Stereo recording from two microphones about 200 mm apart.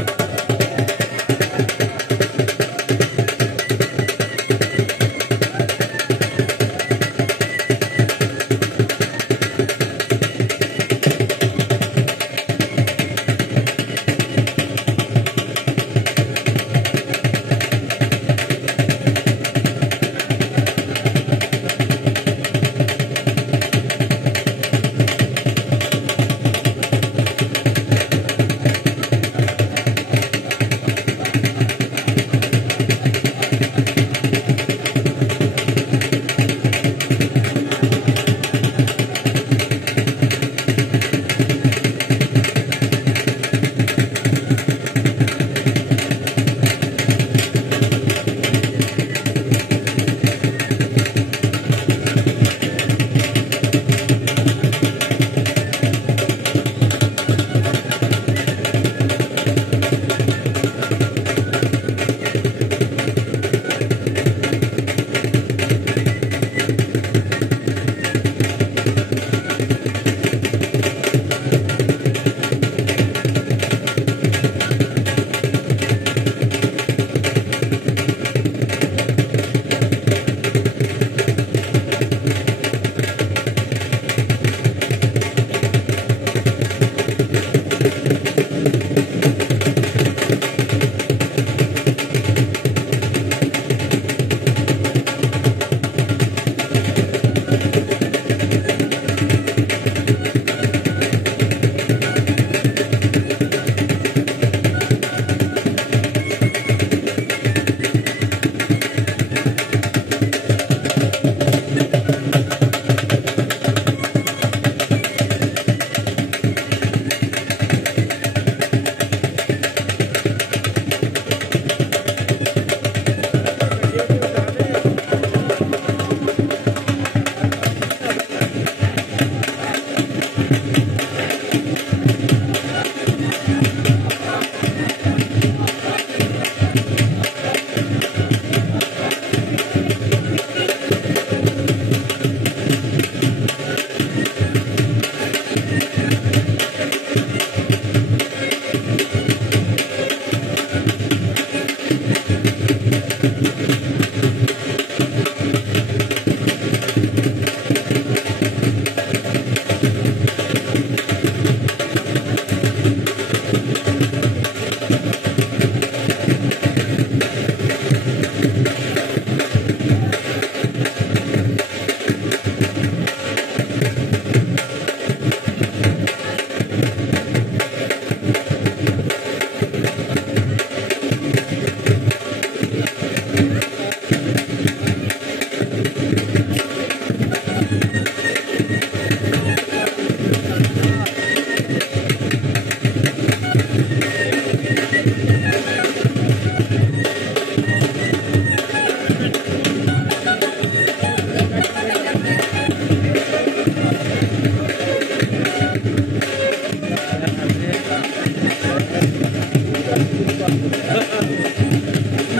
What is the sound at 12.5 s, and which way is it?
Music, 50° left (ahead or behind).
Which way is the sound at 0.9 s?
55° left (ahead or behind).